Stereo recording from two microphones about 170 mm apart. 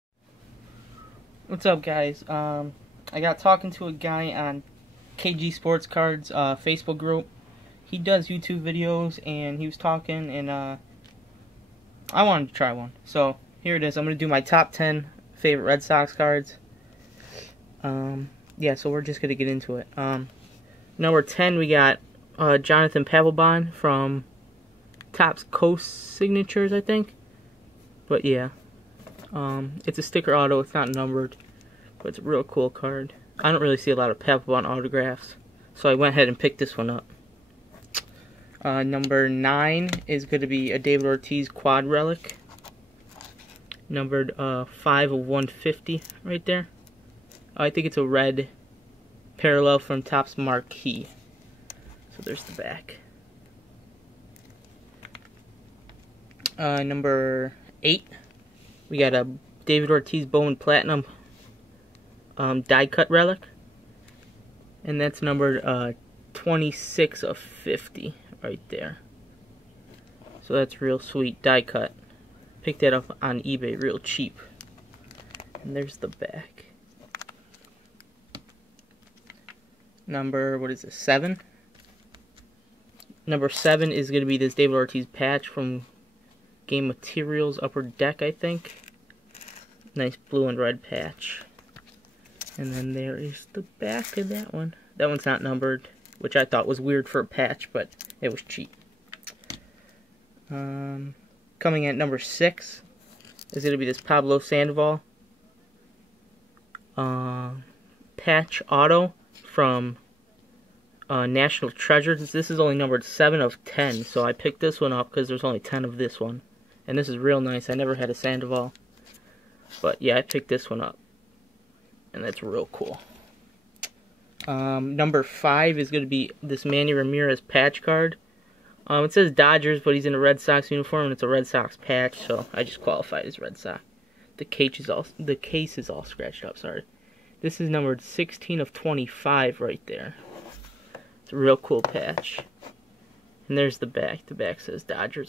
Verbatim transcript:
What's up, guys? Um, I got talking to a guy on K G Sports Cards uh, Facebook group. He does YouTube videos, and he was talking, and uh, I wanted to try one. So here it is. I'm gonna do my top ten favorite Red Sox cards. Um, yeah, so we're just gonna get into it. Um, number ten, we got uh, Jonathan Papelbon from Topps Coast Signatures, I think. But yeah. Um, it's a sticker auto, it's not numbered, but it's a real cool card. I don't really see a lot of Papelbon autographs, so I went ahead and picked this one up. Uh, number nine is going to be a David Ortiz Quad Relic, numbered uh, five of one fifty right there. I think it's a red parallel from Topps Marquee. So there's the back. Uh, number eight. We got a David Ortiz Bowman Platinum um, die cut relic, and that's numbered uh, twenty-six of fifty right there. So that's real sweet die cut. Picked that up on eBay real cheap. And there's the back. Number what is it? Seven. Number seven is going to be this David Ortiz patch from Game Materials Upper Deck, I think. Nice blue and red patch. And then there is the back of that one. That one's not numbered, which I thought was weird for a patch, but it was cheap. Um, coming at number six is going to be this Pablo Sandoval uh, patch auto from uh, National Treasures. This is only numbered seven of ten, so I picked this one up because there's only ten of this one. And this is real nice. I never had a Sandoval. But yeah, I picked this one up. And that's real cool. Um, number five is going to be this Manny Ramirez patch card. Um, it says Dodgers, but he's in a Red Sox uniform, and it's a Red Sox patch, so I just qualified as Red Sox. The case is all, the case is all scratched up, sorry. This is numbered sixteen of twenty-five right there. It's a real cool patch. And there's the back. The back says Dodgers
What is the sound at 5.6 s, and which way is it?
Speech, 20° right (ahead or behind).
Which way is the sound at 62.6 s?
Centre (ahead or behind).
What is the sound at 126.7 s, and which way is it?
Speech, centre (ahead or behind).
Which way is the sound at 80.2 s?
20° right (ahead or behind).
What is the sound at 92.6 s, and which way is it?
Speech, 5° right (ahead or behind).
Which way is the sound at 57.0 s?
35° right (ahead or behind).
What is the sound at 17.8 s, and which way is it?
Speech, 20° right (ahead or behind).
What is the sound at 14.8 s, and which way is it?
Speech, 15° right (ahead or behind).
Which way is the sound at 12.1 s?
20° right (ahead or behind).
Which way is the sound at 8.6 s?
10° right (ahead or behind).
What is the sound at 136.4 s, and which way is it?
Speech, centre (ahead or behind).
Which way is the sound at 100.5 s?
5° right (ahead or behind).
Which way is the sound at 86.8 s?
5° right (ahead or behind).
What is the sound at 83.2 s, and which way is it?
Speech, 5° right (ahead or behind).